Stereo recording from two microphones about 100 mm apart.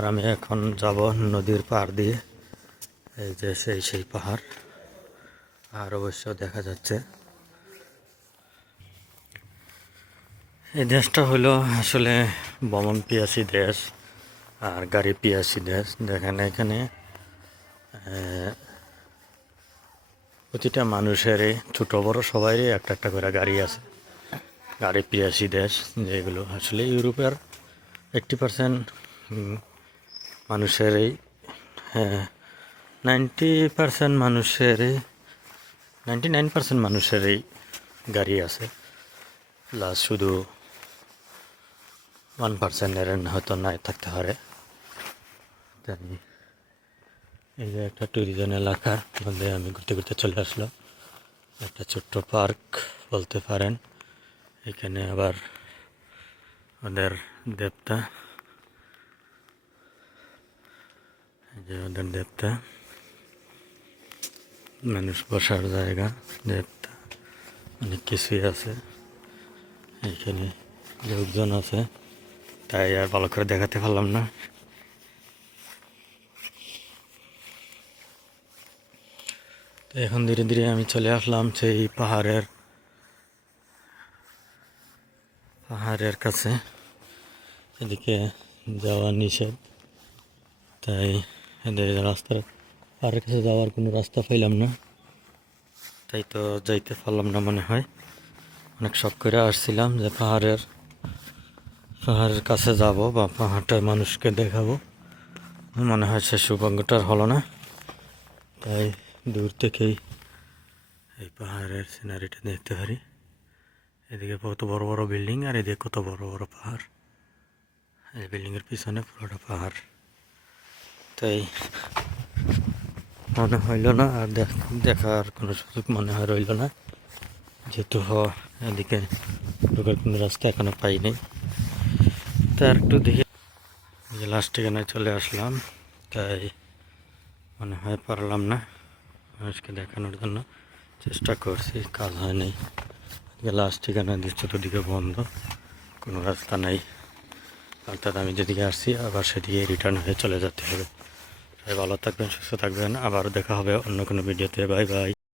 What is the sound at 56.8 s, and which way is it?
Speech, 30° right (ahead or behind).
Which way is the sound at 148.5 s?
40° right (ahead or behind).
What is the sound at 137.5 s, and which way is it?
A man's voice, 15° left (ahead or behind).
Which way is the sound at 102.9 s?
40° right (ahead or behind).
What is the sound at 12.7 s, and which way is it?
Speech, 15° left (ahead or behind).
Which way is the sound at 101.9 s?
90° right.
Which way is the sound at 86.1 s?
25° right (ahead or behind).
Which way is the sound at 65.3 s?
50° right (ahead or behind).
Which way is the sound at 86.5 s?
45° right (ahead or behind).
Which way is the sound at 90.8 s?
85° right.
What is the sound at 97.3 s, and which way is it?
Speech, 20° right (ahead or behind).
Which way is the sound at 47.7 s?
60° right (ahead or behind).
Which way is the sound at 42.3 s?
45° right (ahead or behind).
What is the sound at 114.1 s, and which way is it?
Speech, 20° right (ahead or behind).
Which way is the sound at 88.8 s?
75° right (ahead or behind).